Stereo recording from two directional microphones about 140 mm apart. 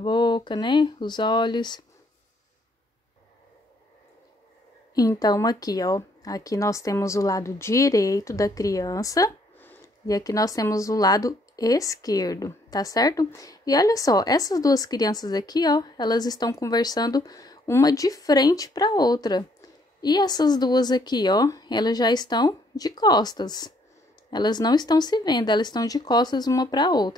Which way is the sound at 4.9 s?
25° left (ahead or behind).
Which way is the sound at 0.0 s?
35° left (ahead or behind).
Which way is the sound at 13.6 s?
25° left (ahead or behind).